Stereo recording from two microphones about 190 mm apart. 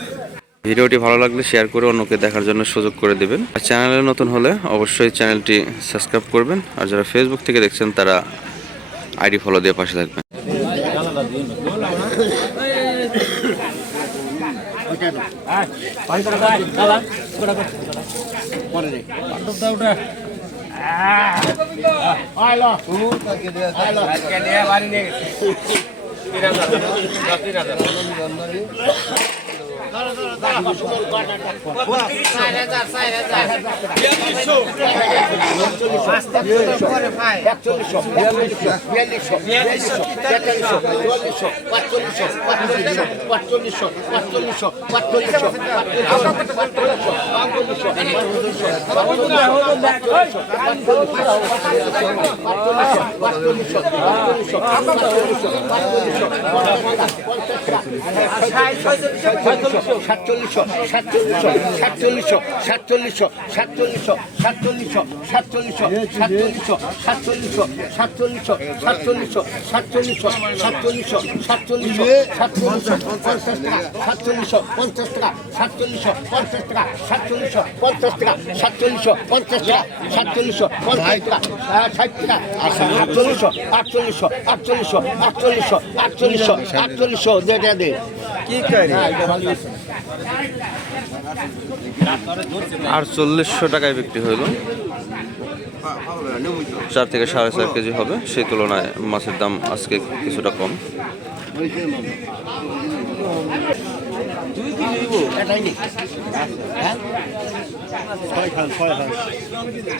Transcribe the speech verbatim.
ভিডিওটি ভালো লাগলে শেয়ার করে অন্যকে দেখার জন্য সুযোগ করে দেবেন। আর চ্যানেলে নতুন হলে অবশ্যই চ্যানেলটি সাবস্ক্রাইব করবেন। আর যারা ফেসবুক থেকে দেখছেন তারা আইডি ফলো দিয়ে পাশে থাকবেন। সাতচল্লিশশো সাতচল্লিশশো সাতচল্লিশশো সাতচল্লিশশো সাতচল্লিশশো সাতচল্লিশশো সাতচল্লিশশো সাতচল্লিশশো সাতচল্লিশশো সাতচল্লিশশো সাতচল্লিশশো সাতচল্লিশশো সাতচল্লিশশো সাতচল্লিশশো সাতচল্লিশশো পঞ্চাশ টাকা সাতচল্লিশশো পঞ্চাশ টাকা সাতচল্লিশশো পঞ্চাশ টাকা সাতচল্লিশশো পঞ্চাশ টাকা সাতচল্লিশশো পঞ্চাশ টাকা ষাট টাকা আটচল্লিশশো আটচল্লিশশো আটচল্লিশশো আটচল্লিশশো আটচল্লিশশো আটচল্লিশশো দে দে দে কি করে আটচল্লিশশো টাকায় বিক্রি হইল। চার থেকে সাড়ে চার কেজি হবে, সেই তুলনায় মাছের দাম আজকে কিছুটা কম।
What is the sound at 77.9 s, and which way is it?
Speech, 40° left (ahead or behind).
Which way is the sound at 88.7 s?
45° right (ahead or behind).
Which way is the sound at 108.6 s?
40° right (ahead or behind).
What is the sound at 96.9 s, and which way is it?
Speech, centre (ahead or behind).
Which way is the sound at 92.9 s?
5° right (ahead or behind).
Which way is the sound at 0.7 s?
5° right (ahead or behind).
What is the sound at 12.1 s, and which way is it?
Chatter, 40° left (ahead or behind).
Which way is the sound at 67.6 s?
30° left (ahead or behind).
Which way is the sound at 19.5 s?
50° left (ahead or behind).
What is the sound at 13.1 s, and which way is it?
Cough, 45° left (ahead or behind).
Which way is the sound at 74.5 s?
30° left (ahead or behind).